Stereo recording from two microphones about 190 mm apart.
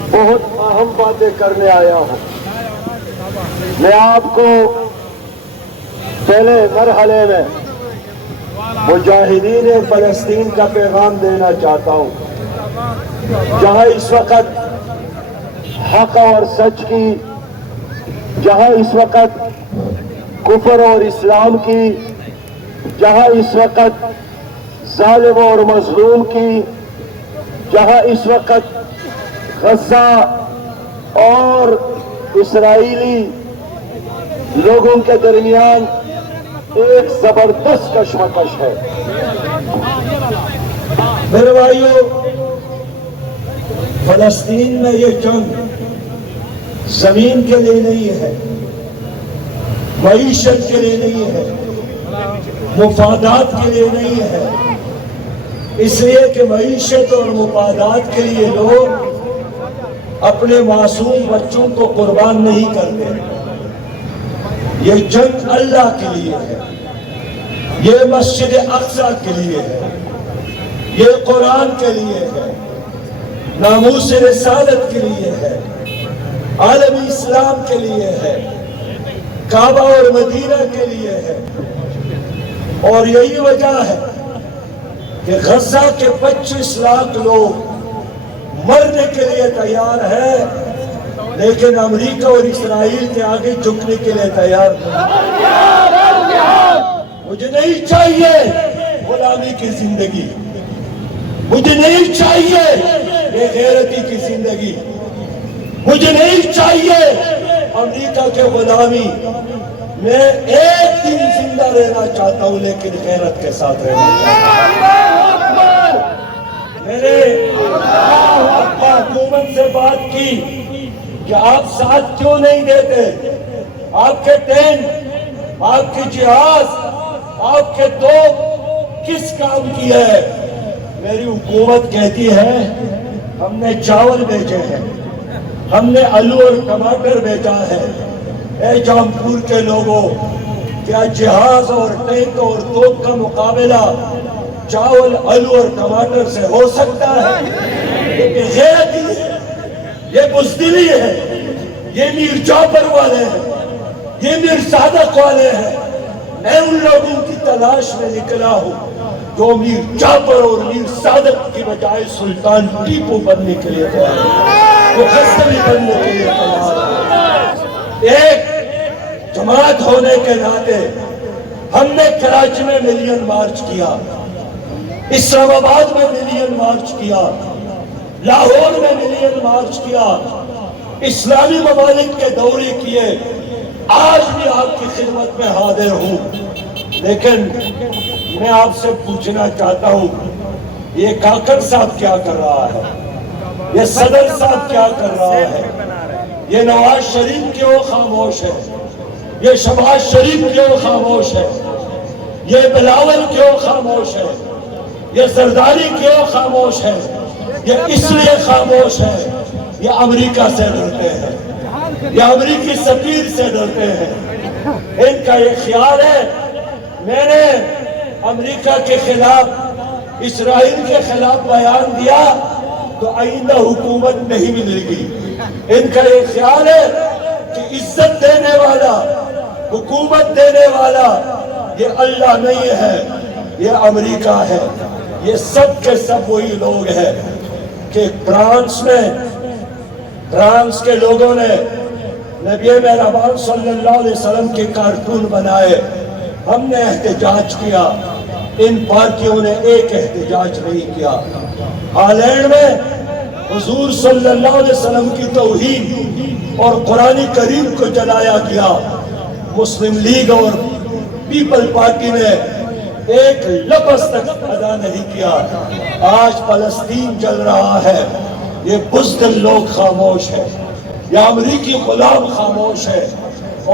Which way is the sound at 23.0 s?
45° right (ahead or behind).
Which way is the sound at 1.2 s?
40° right (ahead or behind).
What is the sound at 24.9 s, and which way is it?
A man's voice, 40° right (ahead or behind).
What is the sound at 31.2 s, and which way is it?
A man's voice, 45° right (ahead or behind).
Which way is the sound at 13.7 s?
40° right (ahead or behind).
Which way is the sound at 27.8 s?
45° right (ahead or behind).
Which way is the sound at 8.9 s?
50° right (ahead or behind).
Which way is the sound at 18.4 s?
40° right (ahead or behind).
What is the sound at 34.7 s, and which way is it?
A man's voice, 50° right (ahead or behind).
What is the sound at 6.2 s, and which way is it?
A man's voice, 45° right (ahead or behind).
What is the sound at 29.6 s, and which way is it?
A man's voice, 55° right (ahead or behind).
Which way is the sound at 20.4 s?
45° right (ahead or behind).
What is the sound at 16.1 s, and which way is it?
A man's voice, 35° right (ahead or behind).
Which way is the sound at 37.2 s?
45° right (ahead or behind).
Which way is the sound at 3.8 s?
45° right (ahead or behind).